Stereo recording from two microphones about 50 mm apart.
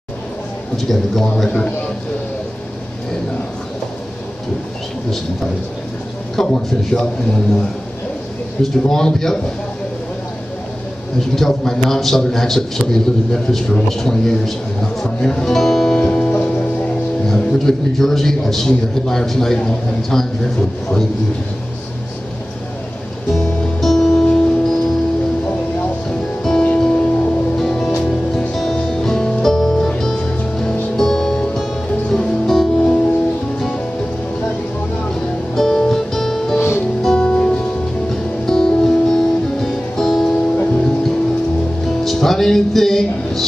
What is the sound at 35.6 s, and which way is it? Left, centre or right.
Music, centre.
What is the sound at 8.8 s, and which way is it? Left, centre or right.
A man's voice, centre.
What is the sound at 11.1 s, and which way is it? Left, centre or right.
A man's voice, centre.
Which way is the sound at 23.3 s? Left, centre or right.
Centre.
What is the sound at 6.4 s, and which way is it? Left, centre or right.
A man's voice, centre.